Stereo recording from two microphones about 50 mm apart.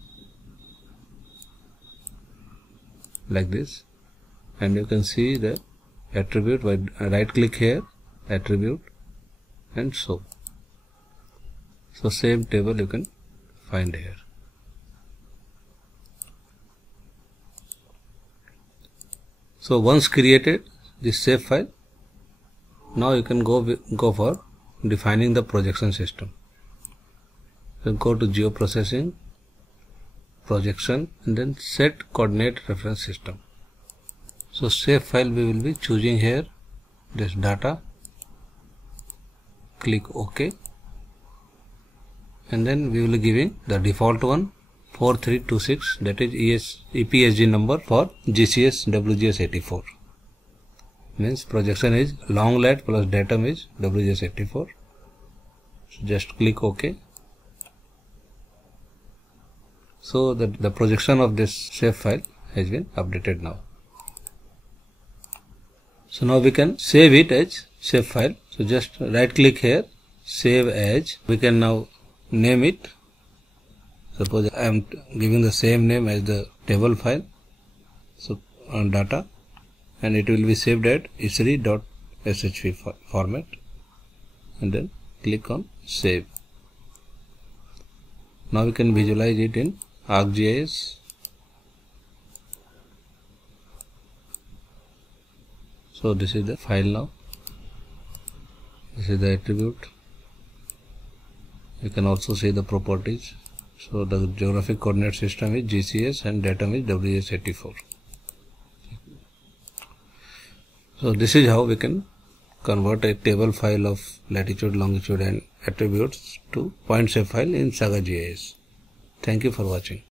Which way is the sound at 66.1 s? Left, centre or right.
Centre.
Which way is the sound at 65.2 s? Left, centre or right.
Left.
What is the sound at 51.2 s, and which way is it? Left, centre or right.
Speech, centre.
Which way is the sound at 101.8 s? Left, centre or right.
Centre.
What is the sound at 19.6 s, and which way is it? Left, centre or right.
A man's voice, centre.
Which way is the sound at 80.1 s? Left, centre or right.
Centre.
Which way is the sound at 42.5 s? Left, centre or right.
Centre.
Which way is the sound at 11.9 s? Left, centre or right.
Centre.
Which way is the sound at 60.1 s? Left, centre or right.
Centre.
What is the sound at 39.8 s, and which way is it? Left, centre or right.
Speech, centre.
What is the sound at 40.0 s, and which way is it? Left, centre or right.
Speech, centre.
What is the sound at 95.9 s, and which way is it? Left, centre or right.
Speech, centre.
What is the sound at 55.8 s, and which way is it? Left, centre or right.
Speech, centre.